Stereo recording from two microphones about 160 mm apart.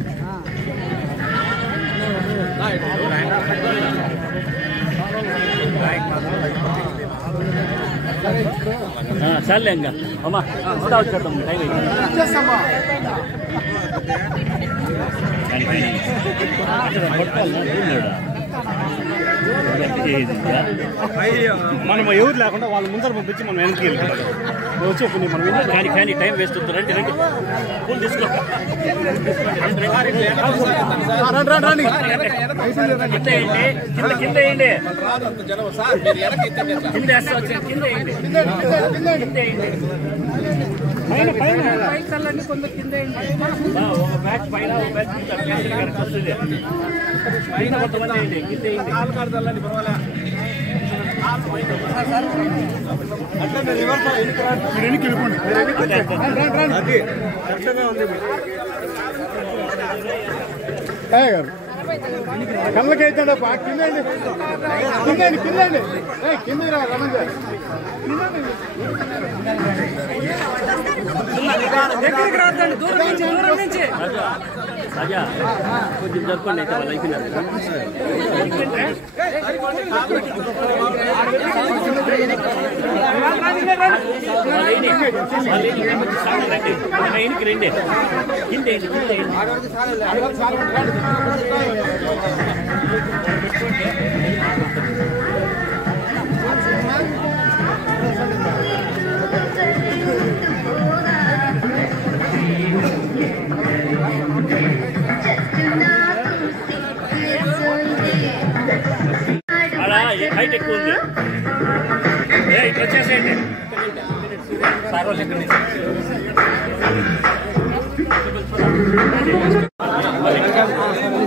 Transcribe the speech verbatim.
చాలే ఇంకా అమ్మా వస్తా వచ్చేద్దాం టైం మనం ఎవరు లేకుండా వాళ్ళ ముందర పంపించి మనం వెనక్కి వెళ్ళాలి వచ్చి మనం కానీ కానీ టైం వేస్ట్ అవుతుంది రండి రండి ఫోన్ తీసుకో కింద కింద వేయండి కింద వేస్తా వచ్చాను కింద వేయండి కింద వేయండి కొంత కింద ఒక బ్యాచ్ పైన ఒక బ్యాచ్ వస్తుంది పైన కొంతమంది వేయండి కింద వేయండి అట్లా రివర్స్ వెనక్కి వెళ్ళిపోండి అది కరెక్ట్గా ఉంది కళ్ళకైతే కిందండి కిందండి కిందండి కింద రమణ దగ్గరికి రాదండి దూరం నుంచి దూరం నుంచి కొంచెం జరుపుకోండి అయితే వాళ్ళు అయిపోయినారు ఇంటికి రండి కింద అలా హైట్ ఎక్కువ ఉంది ఇట్లా వచ్చేసేయండి సార్ వాళ్ళు ఎక్కడ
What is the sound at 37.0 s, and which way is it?
Speech, 80° left.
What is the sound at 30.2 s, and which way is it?
Speech, 40° left (ahead or behind).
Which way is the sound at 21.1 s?
90° right.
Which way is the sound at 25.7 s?
60° left (ahead or behind).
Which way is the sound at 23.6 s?
40° right (ahead or behind).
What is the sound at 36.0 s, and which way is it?
Speech, centre (ahead or behind).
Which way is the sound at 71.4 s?
Centre (ahead or behind).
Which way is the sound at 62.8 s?
65° left (ahead or behind).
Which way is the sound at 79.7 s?
20° left (ahead or behind).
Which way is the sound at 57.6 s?
70° right (ahead or behind).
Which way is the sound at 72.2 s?
90° right.